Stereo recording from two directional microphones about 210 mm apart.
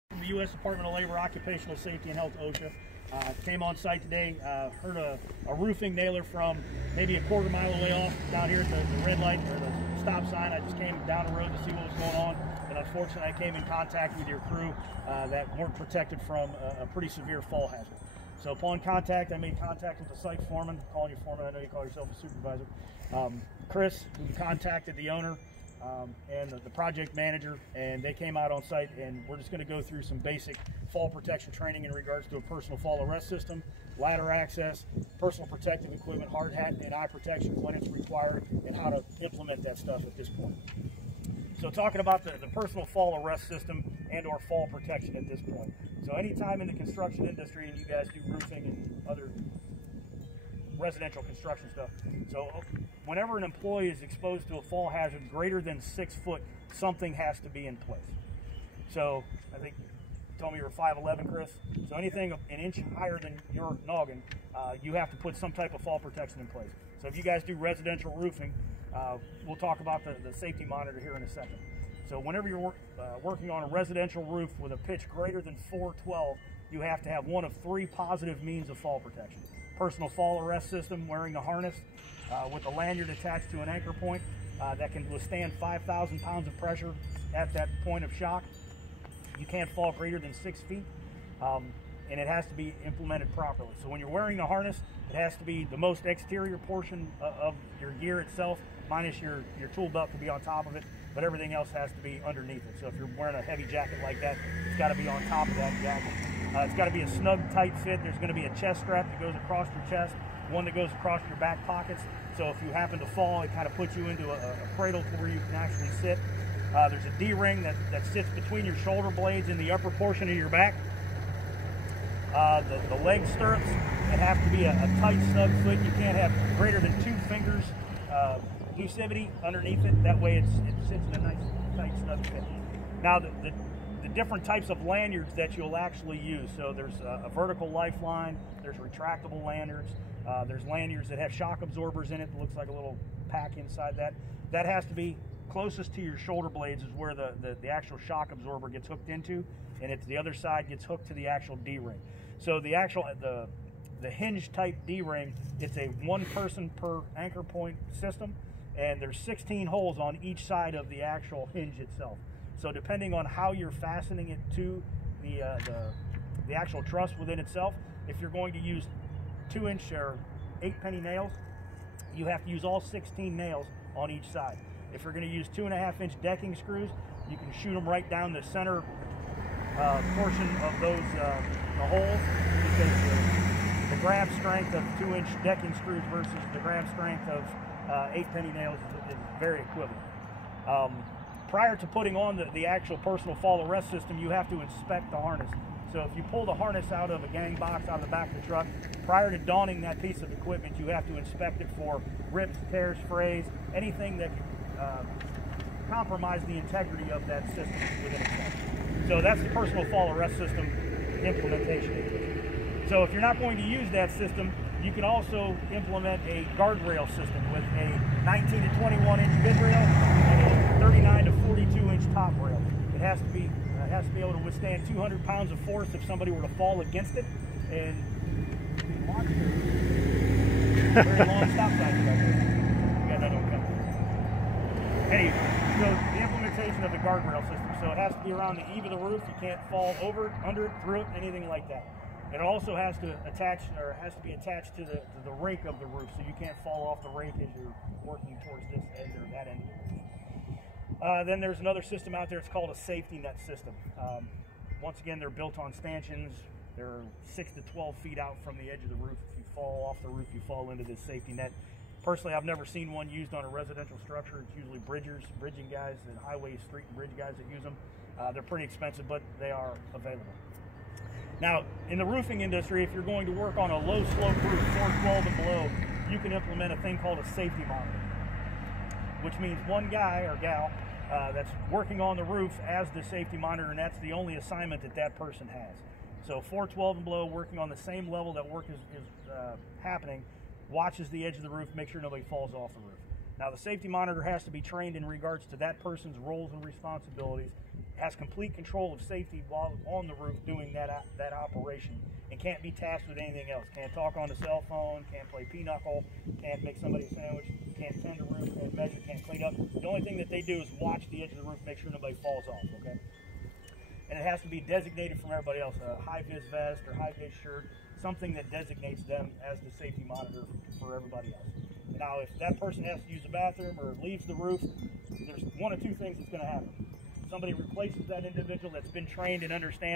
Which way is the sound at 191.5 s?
25° right (ahead or behind).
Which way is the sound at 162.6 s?
25° right (ahead or behind).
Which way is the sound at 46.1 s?
25° right (ahead or behind).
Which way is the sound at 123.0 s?
30° right (ahead or behind).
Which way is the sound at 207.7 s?
55° right (ahead or behind).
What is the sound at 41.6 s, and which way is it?
Speech, 20° right (ahead or behind).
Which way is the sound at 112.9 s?
45° right (ahead or behind).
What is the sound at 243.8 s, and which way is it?
Speech, 30° right (ahead or behind).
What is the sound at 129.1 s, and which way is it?
Speech, 30° right (ahead or behind).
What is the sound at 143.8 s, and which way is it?
Speech, 25° right (ahead or behind).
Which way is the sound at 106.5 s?
30° right (ahead or behind).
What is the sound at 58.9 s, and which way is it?
Speech, 30° right (ahead or behind).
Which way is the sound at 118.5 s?
50° right (ahead or behind).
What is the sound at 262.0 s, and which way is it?
Speech, 30° right (ahead or behind).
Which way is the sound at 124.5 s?
30° right (ahead or behind).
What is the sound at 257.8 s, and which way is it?
Speech, 40° right (ahead or behind).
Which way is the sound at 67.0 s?
35° right (ahead or behind).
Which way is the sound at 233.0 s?
40° right (ahead or behind).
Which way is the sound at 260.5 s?
40° right (ahead or behind).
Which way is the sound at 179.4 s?
50° right (ahead or behind).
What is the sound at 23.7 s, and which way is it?
Speech, 20° right (ahead or behind).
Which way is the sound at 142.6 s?
30° right (ahead or behind).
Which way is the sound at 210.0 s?
Centre (ahead or behind).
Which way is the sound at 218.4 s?
30° right (ahead or behind).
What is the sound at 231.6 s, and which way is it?
Speech, 55° right (ahead or behind).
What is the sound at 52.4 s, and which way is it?
Speech, 40° right (ahead or behind).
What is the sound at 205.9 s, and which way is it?
Speech, 25° right (ahead or behind).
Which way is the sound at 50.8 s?
25° right (ahead or behind).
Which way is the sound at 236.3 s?
35° right (ahead or behind).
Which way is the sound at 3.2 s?
25° right (ahead or behind).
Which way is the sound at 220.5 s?
50° right (ahead or behind).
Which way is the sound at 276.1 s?
35° right (ahead or behind).